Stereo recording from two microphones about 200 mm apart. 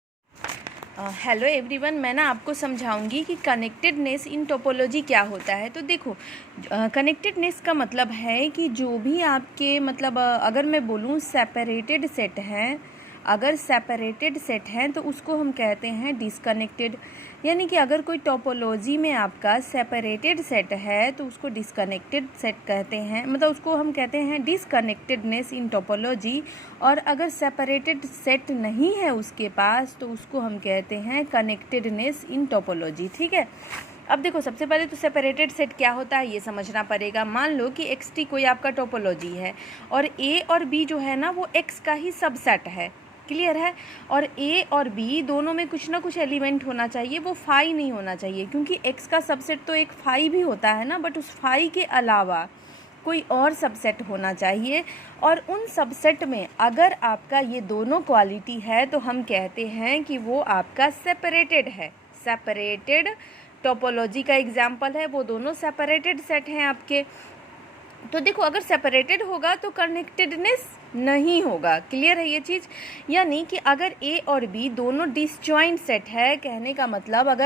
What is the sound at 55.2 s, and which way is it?
A woman's voice, 15° left (ahead or behind).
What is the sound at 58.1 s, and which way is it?
A woman's voice, 15° left (ahead or behind).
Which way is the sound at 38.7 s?
Centre (ahead or behind).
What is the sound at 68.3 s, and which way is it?
Speech, 50° left (ahead or behind).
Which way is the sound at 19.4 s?
15° left (ahead or behind).